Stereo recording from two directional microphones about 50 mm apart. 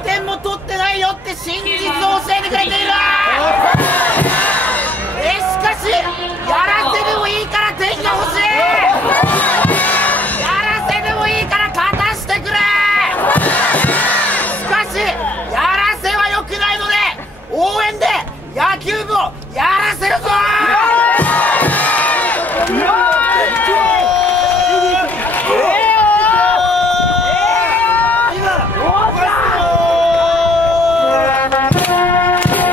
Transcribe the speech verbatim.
てんも取ってないよって真実を教えてくれている。えしかしやらせでもいいから点が欲しい。やらせでもいいから勝たしてくれ。しかしやらせは良くないので応援で野球部をやらせるぞ。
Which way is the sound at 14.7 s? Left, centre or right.
Centre.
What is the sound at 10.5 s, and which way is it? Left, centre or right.
Music, centre.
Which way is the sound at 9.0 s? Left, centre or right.
Left.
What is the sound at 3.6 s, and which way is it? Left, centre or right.
Music, left.